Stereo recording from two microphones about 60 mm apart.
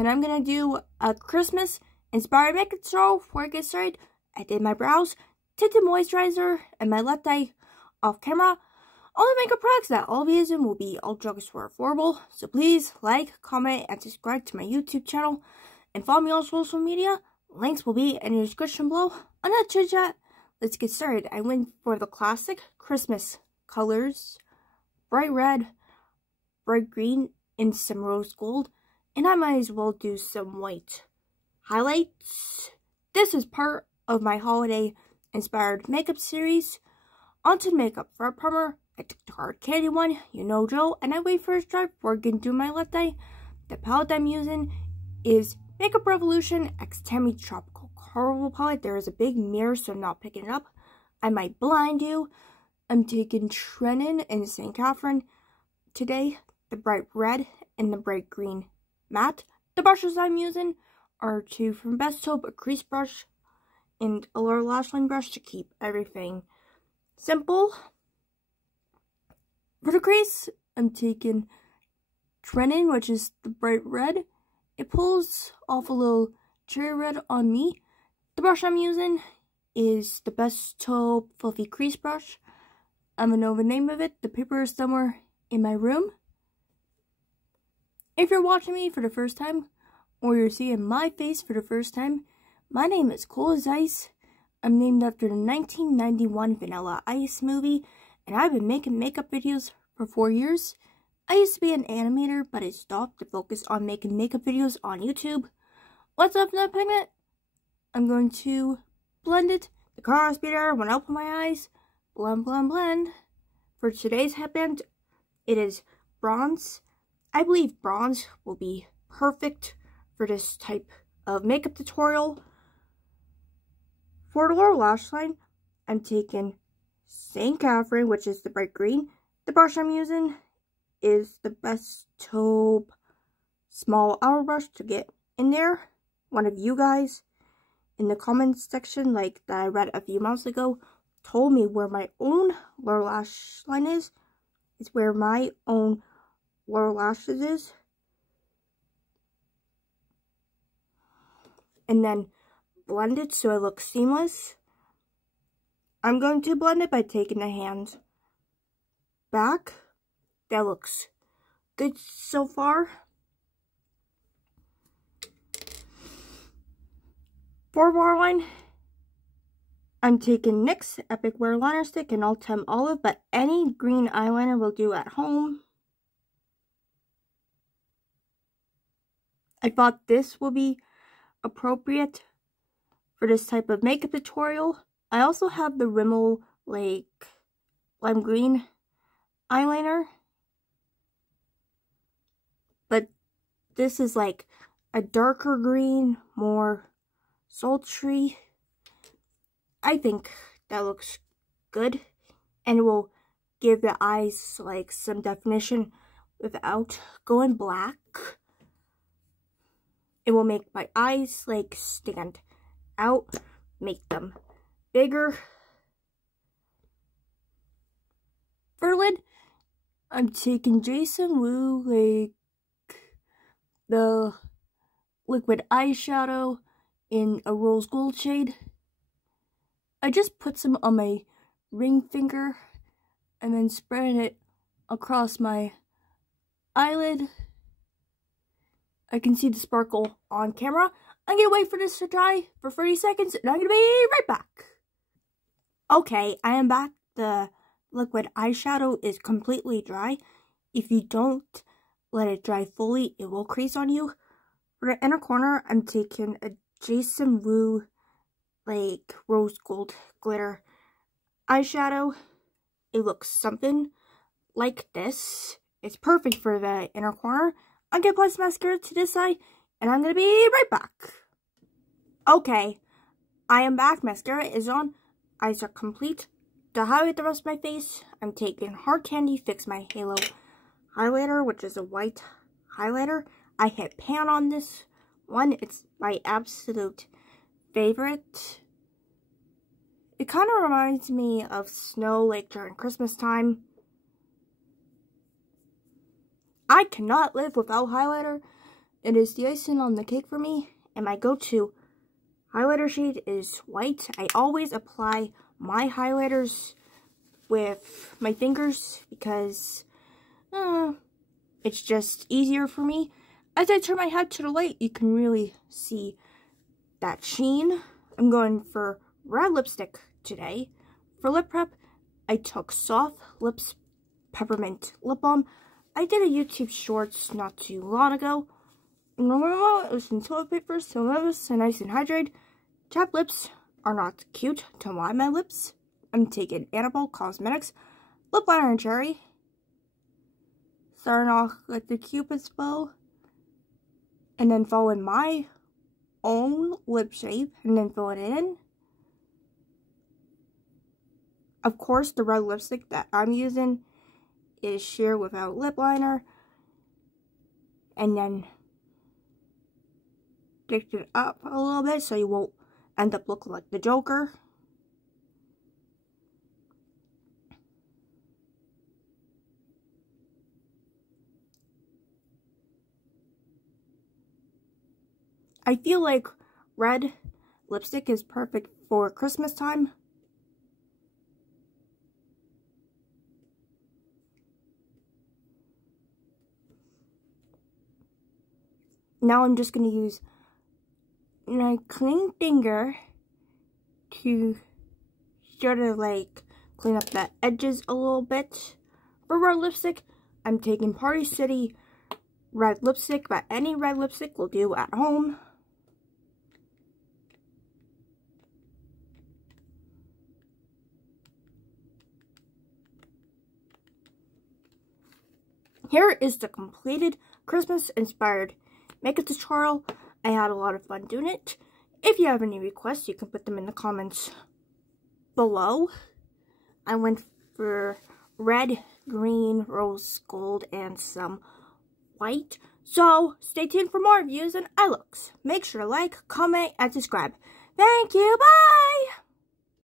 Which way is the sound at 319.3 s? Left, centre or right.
Left.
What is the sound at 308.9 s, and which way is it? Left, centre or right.
Speech, left.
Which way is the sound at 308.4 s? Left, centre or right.
Left.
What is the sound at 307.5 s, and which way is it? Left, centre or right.
Speech, centre.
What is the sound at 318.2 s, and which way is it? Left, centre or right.
Speech, left.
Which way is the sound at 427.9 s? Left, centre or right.
Centre.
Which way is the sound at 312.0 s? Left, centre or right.
Centre.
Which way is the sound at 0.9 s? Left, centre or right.
Left.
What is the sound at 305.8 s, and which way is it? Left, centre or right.
A woman's voice, left.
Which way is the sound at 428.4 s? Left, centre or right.
Left.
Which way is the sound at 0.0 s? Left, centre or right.
Left.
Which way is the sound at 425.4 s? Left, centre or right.
Left.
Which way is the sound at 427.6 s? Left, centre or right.
Left.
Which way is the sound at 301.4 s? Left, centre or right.
Left.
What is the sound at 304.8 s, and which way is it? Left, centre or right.
A woman's voice, left.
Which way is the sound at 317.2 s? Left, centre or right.
Centre.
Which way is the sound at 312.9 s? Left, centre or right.
Centre.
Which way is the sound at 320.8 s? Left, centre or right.
Centre.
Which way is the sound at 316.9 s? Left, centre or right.
Centre.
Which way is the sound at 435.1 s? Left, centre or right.
Left.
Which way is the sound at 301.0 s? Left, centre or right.
Centre.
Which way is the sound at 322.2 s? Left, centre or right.
Centre.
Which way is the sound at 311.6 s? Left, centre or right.
Left.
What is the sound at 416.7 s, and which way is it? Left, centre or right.
Speech, left.